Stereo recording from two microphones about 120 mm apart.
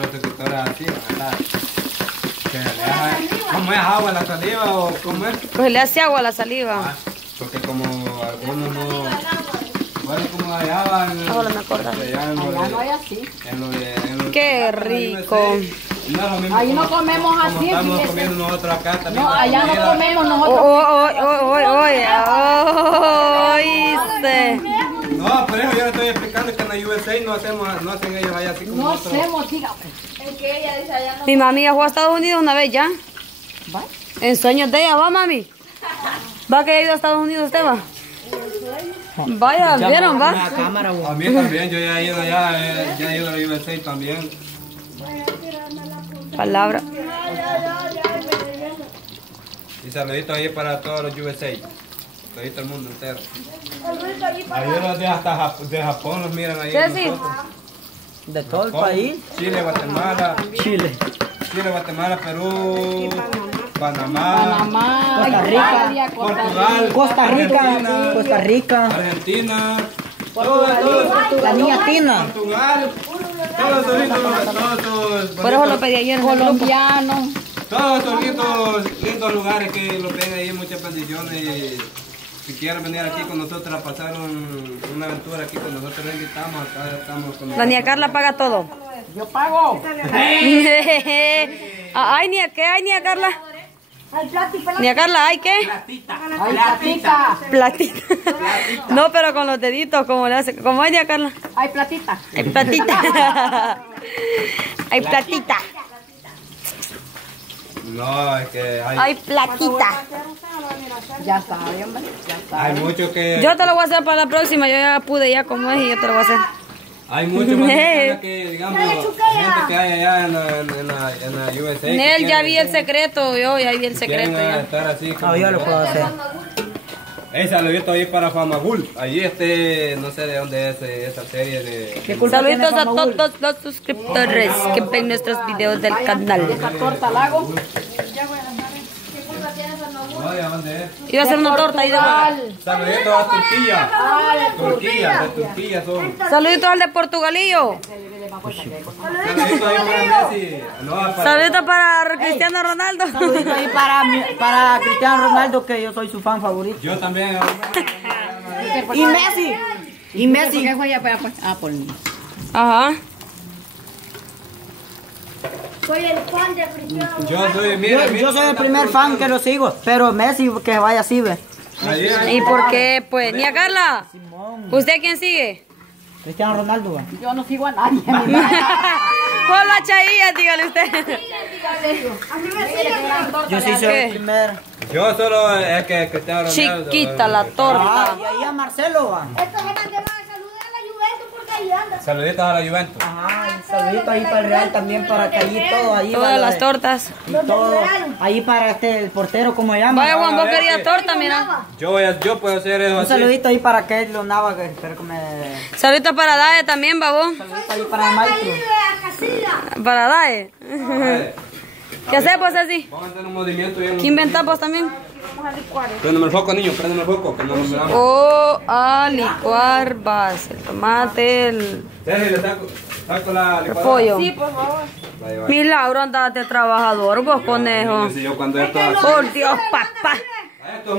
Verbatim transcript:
¿Cómo es agua la saliva o cómo es? Pues le hace agua a la saliva. Ah, porque como algunos no... Bueno, como allá van... Ahora me acuerdo. Allá no hay así. Qué rico. No, ahí no comemos así. Como estamos comiendo nosotros acá también. No, allá no comemos nosotros. Oye, oye, oíste. No, por eso yo le estoy explicando que en la U S A no hacemos, no hacen ellos allá así como no nosotros. No hacemos, dígame. Es que ella dice allá no. Mi mami ya fue a Estados Unidos una vez ya. ¿Va? En sueños de ella, ¿va, mami? ¿Va que ella ha ido a Estados Unidos usted, va? Vaya, ¿vieron, va? A mí también, yo ya he ido allá, eh, ya he ido a la U S A también. Palabra. Y saluditos ahí para todos los U S A. Todo el mundo entero. Ahí los de hasta de Japón los miran ahí. ¿Sí? De todo el país. Chile, Guatemala. Chile. Chile, Guatemala, Perú, Panamá, Panamá, Costa Rica, Portugal, Costa Rica, Argentina, Costa Rica, Argentina, Portugal, la niña Tina, Portugal, todos todos por eso lo pedí ayer, colombiano, todos estos lindos, lindos lugares que lo ven ahí, muchas bendiciones. Si quieren venir aquí con nosotros a pasar un, una aventura aquí con nosotros, les invitamos. Acá estamos con la niña Carla paga todo. Yo pago. Ay, ni a qué, ay, ni a Carla. Ni a Carla, ¿hay qué? Platita. Platita. Platita. No, pero con los deditos, como le hace. ¿Cómo hay, ni a Carla? Hay platita. Hay platita. Hay platita. No, es que hay... Hay platita. Ya sabe, hombre. Ya sabe. Hay mucho que... Yo te lo voy a hacer para la próxima. Yo ya pude ya como es y yo te lo voy a hacer. Hay muchos más que, digamos, gente que hay allá en la, en la, en la U S A. En él ya vi el secreto, yo ya vi el secreto. Ya. Estar así como, no, yo lo puedo hacer. Ese saludito ahí para Famagul. Allí este, no sé de dónde es esa serie de... Saluditos a todos los suscriptores que ven nuestros videos del canal. ¿Esa torta lago? ¿De dónde es? Iba a hacer una torta ahí de saluditos a Turquía. Ah, de Turquía, de Turquía son. Saluditos al de Portugalillo. Saluditos ahí para Messi. No, para... Saluditos para Cristiano Ronaldo. Saluditos ahí para, para Cristiano Ronaldo, que yo soy su fan favorito. Yo también. Y Messi. Y Messi. ¿Qué fue allá para pues? Ah, por mí. Ajá. Soy el fan de Cristiano. Yo soy, mira, yo, mira, yo soy el primer fan que lo sigo, pero Messi que vaya así, ve. ¿Y por qué? Pues, ni a Carla. ¿Usted quién sigue? Cristiano Ronaldo, va. Yo no sigo a nadie. Con la chaía, dígale usted. Yo sí soy el primer. Yo solo es que Cristiano Ronaldo. Chiquita la torta. Y ahí a Marcelo, va. Saluditos a la Juventus. Ajá, saluditos ahí para el Real también, para que allí todo, ahí todas las tortas. Y todo, ahí para este, el portero, ¿cómo se llama? Vaya, Juan, vos querías torta, mira. Yo voy a, yo puedo hacer eso. Un así. Saludito ahí para Keilo Nava, que espero que me... Saluditos para Dae también, babo. Saluditos ahí para el maestro. Para Dae. ¿Qué haces, pues, así? Vamos a hacer un movimiento bien. ¿Qué inventás vos también? Vamos a licuar. Préndeme el foco, niño, préndeme el foco, que no nos miramos. Oh, a licuar vas el tomate, el... Sí, le saco, saco la licuadora. Pollo. Sí, por favor. Vaya, vaya. Milagro, andate trabajador, vos, conejo. Sí, yo cuando esto... Por Dios, papá.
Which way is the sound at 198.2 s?
90° right.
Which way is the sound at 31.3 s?
15° left (ahead or behind).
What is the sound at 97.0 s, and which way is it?
Speech, 10° left (ahead or behind).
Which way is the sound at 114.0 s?
50° left (ahead or behind).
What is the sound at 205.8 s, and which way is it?
A woman's voice, centre (ahead or behind).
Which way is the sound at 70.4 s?
40° right (ahead or behind).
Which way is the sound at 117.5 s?
15° left (ahead or behind).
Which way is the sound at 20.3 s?
20° right (ahead or behind).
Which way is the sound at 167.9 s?
70° right (ahead or behind).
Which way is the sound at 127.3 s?
90° right.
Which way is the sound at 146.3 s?
30° left (ahead or behind).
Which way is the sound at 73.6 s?
20° right (ahead or behind).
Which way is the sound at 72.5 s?
40° right (ahead or behind).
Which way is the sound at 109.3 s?
45° left (ahead or behind).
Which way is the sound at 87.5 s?
15° left (ahead or behind).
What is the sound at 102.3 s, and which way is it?
Speech, 10° left (ahead or behind).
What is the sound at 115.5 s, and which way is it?
Speech, 35° left (ahead or behind).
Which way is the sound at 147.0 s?
5° left (ahead or behind).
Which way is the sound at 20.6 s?
Centre (ahead or behind).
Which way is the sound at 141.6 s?
15° right (ahead or behind).